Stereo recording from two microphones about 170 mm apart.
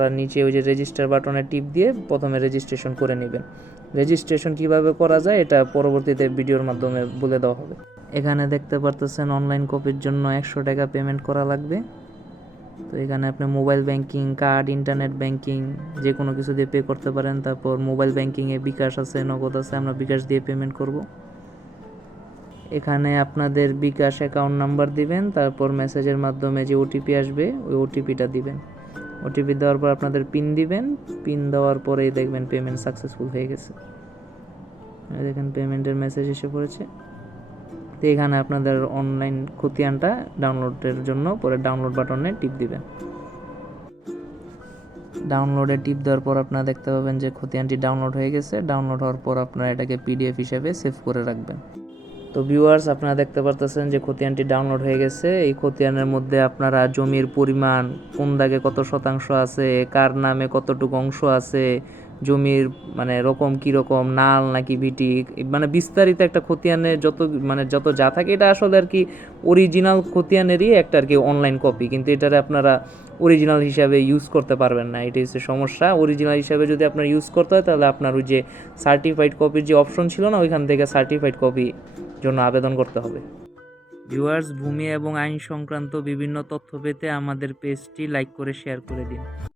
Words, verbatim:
আর নিচে ওই যে রেজিস্টার বাটনে টিপ দিয়ে প্রথমে রেজিস্ট্রেশন করে নেবেন। রেজিস্ট্রেশন কিভাবে করা যায় এটা পরবর্তীতে ভিডিওর মাধ্যমে বলে দেওয়া হবে। এখানে দেখতে পারতেছেন অনলাইন কপির জন্য একশো টাকা পেমেন্ট করা লাগবে। তো এখানে আপনি mobile banking, card, internet banking যে কোনো কিছু দিয়ে পে করতে পারেন। তারপর মোবাইল ব্যাংকিংয়ে বিকাশ আছে, নগদ আছে, আমরা বিকাশ দিয়ে পেমেন্ট করব। এখানে আপনাদের বিকাশ অ্যাকাউন্ট নাম্বার দিবেন, তারপর মেসেজের মাধ্যমে যে ওটিপি আসবে ওই ওটিপিটা দিবেন। ওটিপি দেওয়ার পর আপনাদের পিন দিবেন, পিন দেওয়ার পরেই দেখবেন পেমেন্ট সাকসেসফুল হয়ে গেছে। দেখেন পেমেন্টের মেসেজ এসে পড়েছে। তো এখানে আপনাদের অনলাইন খতিয়ানটা ডাউনলোডের জন্য পরে ডাউনলোড বাটনে টিপ দিবেন। ডাউনলোডে টিপ দেওয়ার পর আপনারা দেখতে পাবেন যে খতিয়ানটি ডাউনলোড হয়ে গেছে। ডাউনলোড হওয়ার পর আপনারা এটাকে পিডিএফ হিসেবে সেভ করে রাখবেন। তো ভিউয়ার্স, আপনারা দেখতে পারতেছেন যে খতিয়ানটি ডাউনলোড হয়ে গেছে। এই খতিয়ানের মধ্যে আপনারা জমির পরিমাণ, কোন দাগে কত শতাংশ আছে, কার নামে কতটুকু অংশ আছে, জমির মানে রকম কীরকম, নাল নাকি ভিটি, মানে বিস্তারিত একটা খতিয়ানের যত মানে যত যা থাকে, এটা আসলে আর কি অরিজিনাল খতিয়ানেরই একটা আর কি অনলাইন কপি, কিন্তু এটারে আপনারা অরিজিনাল হিসাবে ইউজ করতে পারবেন না। এটাই হচ্ছে সমস্যা। অরিজিনাল হিসাবে যদি আপনার ইউজ করতে হয় তাহলে আপনার ওই যে সার্টিফাইড কপির যে অপশন ছিল না, ওইখান থেকে সার্টিফাইড কপি জন্য আবেদন করতে হবে। ভিউয়ার্স, ভূমি এবং আইন সংক্রান্ত বিভিন্ন তথ্য পেতে আমাদের পেজটি লাইক করে শেয়ার করে দিন।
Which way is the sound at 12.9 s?
15° right (ahead or behind).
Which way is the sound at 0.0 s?
15° right (ahead or behind).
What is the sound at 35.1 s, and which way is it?
Speech, 15° right (ahead or behind).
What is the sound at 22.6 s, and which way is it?
Speech, 15° right (ahead or behind).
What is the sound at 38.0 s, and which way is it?
Speech, 15° right (ahead or behind).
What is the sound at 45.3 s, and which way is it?
A man's voice, 20° right (ahead or behind).